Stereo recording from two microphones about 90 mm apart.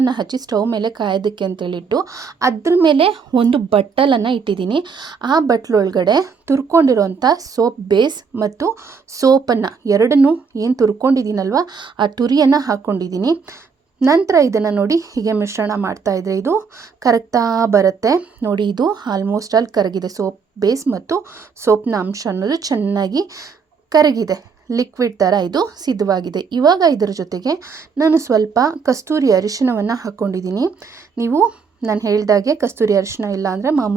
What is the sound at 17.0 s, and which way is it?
A woman's voice, 40° right (ahead or behind).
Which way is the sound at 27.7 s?
30° right (ahead or behind).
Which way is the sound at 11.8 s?
60° right (ahead or behind).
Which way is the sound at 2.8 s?
80° right.